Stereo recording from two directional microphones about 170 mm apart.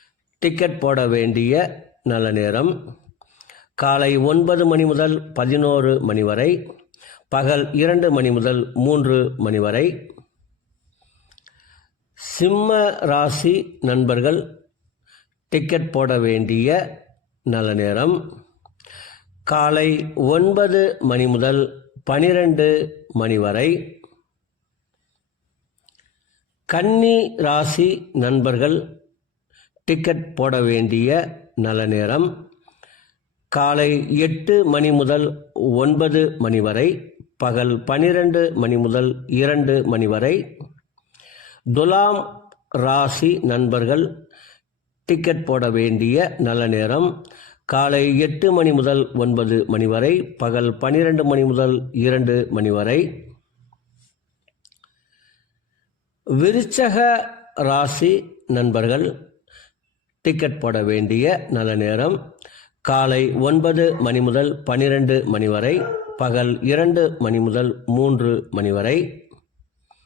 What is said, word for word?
Ticket போட வேண்டிய நல்ல நேரம் காலை ஒன்பது மணி முதல் பதினோரு மணி வரை, பகல் இரண்டு மணி முதல் மூன்று மணி வரை. சிம்ம ராசி நண்பர்கள் டிக்கெட் போட வேண்டிய நல்ல நேரம் காலை ஒன்பது மணி முதல் பனிரெண்டு மணி வரை. கன்னி ராசி நண்பர்கள் டிக்கெட் போட வேண்டிய நல்ல நேரம் காலை எட்டு மணி முதல் ஒன்பது மணி வரை, பகல் பனிரெண்டு மணி முதல் இரண்டு மணி வரை. துலாம் ராசி நண்பர்கள் டிக்கெட் போட வேண்டிய நல்ல நேரம் காலை எட்டு மணி முதல் ஒன்பது மணி வரை, பகல் பனிரெண்டு மணி முதல் இரண்டு மணி வரை. விருச்சக ராசி நண்பர்கள் டிக்கெட் போட வேண்டிய நல்ல நேரம் காலை ஒன்பது மணி முதல் பனிரெண்டு மணி வரை, பகல் இரண்டு மணி முதல் மூன்று மணி வரை.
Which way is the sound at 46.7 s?
50° left (ahead or behind).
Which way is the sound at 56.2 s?
50° left (ahead or behind).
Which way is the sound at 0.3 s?
55° left (ahead or behind).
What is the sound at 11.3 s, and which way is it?
A man's voice, 55° left (ahead or behind).